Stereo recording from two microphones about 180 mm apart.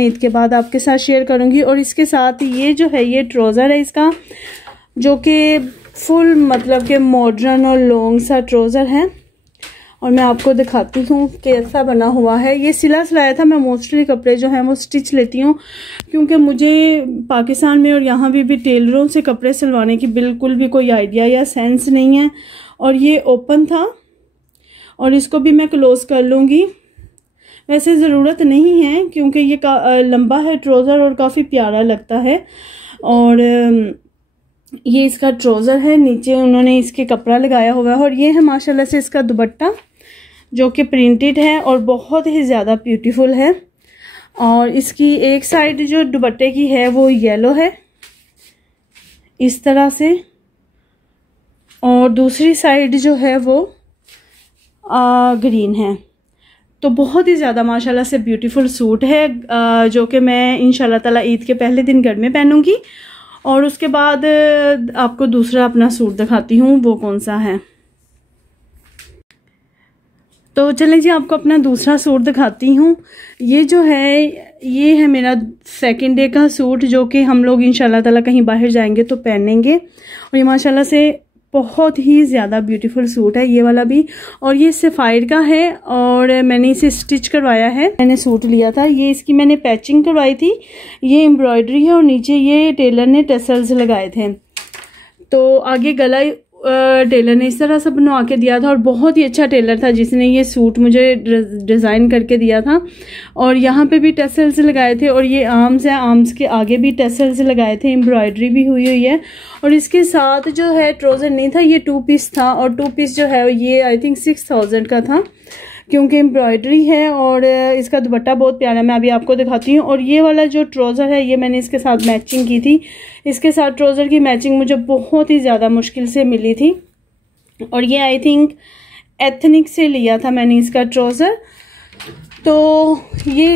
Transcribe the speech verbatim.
ईद के बाद आपके साथ शेयर करूंगी। और इसके साथ ये जो है ये ट्राउज़र है इसका, जो कि फुल मतलब कि मॉडर्न और लॉन्ग सा ट्राउज़र है। और मैं आपको दिखाती हूँ कैसा बना हुआ है। ये सिला सिलाया था। मैं मोस्टली कपड़े जो हैं वो स्टिच लेती हूँ, क्योंकि मुझे पाकिस्तान में और यहाँ भी भी टेलरों से कपड़े सिलवाने की बिल्कुल भी कोई आइडिया या सेंस नहीं है। और ये ओपन था और इसको भी मैं क्लोज़ कर लूँगी। वैसे ज़रूरत नहीं है क्योंकि ये लंबा है ट्राउज़र और काफ़ी प्यारा लगता है। और ये इसका ट्राउज़र है, नीचे उन्होंने इसके कपड़ा लगाया हुआ है। और ये है माशाल्लाह से इसका दुपट्टा, जो कि प्रिंटेड है और बहुत ही ज़्यादा ब्यूटीफुल है। और इसकी एक साइड जो दुपट्टे की है वो येलो है इस तरह से, और दूसरी साइड जो है वो आ, ग्रीन है। तो बहुत ही ज़्यादा माशाल्लाह से ब्यूटीफुल सूट है, आ, जो कि मैं इंशाल्लाह ताला ईद के पहले दिन घर में पहनूंगी। और उसके बाद आपको दूसरा अपना सूट दिखाती हूँ वो कौन सा है। तो चलें जी, आपको अपना दूसरा सूट दिखाती हूँ। ये जो है ये है मेरा सेकंड डे का सूट, जो कि हम लोग इंशाल्लाह ताला कहीं बाहर जाएंगे तो पहनेंगे। और ये माशाल्लाह से बहुत ही ज़्यादा ब्यूटीफुल सूट है ये वाला भी। और ये सफ़ायर का है और मैंने इसे स्टिच करवाया है। मैंने सूट लिया था, ये इसकी मैंने पैचिंग करवाई थी। ये एम्ब्रॉयडरी है और नीचे ये टेलर ने टसल्स लगाए थे। तो आगे गला टेलर ने इस तरह से बनवा के दिया था और बहुत ही अच्छा टेलर था जिसने ये सूट मुझे डिज़ाइन करके दिया था। और यहाँ पे भी टसल्स लगाए थे और ये आर्म्स है, आर्म्स के आगे भी टसल्स लगाए थे, एम्ब्रॉयडरी भी हुई हुई है। और इसके साथ जो है ट्राउज़र नहीं था, ये टू पीस था। और टू पीस जो है ये आई थिंक सिक्स थाउजेंड का था, क्योंकि एम्ब्रॉयडरी है और इसका दुपट्टा बहुत प्यारा है। मैं अभी आपको दिखाती हूँ। और ये वाला जो ट्राउज़र है ये मैंने इसके साथ मैचिंग की थी। इसके साथ ट्राउज़र की मैचिंग मुझे बहुत ही ज़्यादा मुश्किल से मिली थी। और ये आई थिंक एथनिक से लिया था मैंने इसका ट्राउज़र। तो ये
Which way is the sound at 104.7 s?
5° left (ahead or behind).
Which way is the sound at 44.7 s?
30° left (ahead or behind).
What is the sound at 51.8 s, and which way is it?
A woman's voice, 5° right (ahead or behind).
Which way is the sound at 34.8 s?
30° right (ahead or behind).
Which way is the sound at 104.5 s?
5° right (ahead or behind).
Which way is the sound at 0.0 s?
20° left (ahead or behind).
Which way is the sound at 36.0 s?
5° right (ahead or behind).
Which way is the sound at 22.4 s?
30° right (ahead or behind).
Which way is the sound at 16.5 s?
30° right (ahead or behind).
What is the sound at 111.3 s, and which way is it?
A woman's voice, 15° left (ahead or behind).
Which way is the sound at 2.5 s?
10° left (ahead or behind).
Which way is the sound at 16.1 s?
15° right (ahead or behind).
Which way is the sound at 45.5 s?
10° left (ahead or behind).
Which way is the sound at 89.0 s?
5° left (ahead or behind).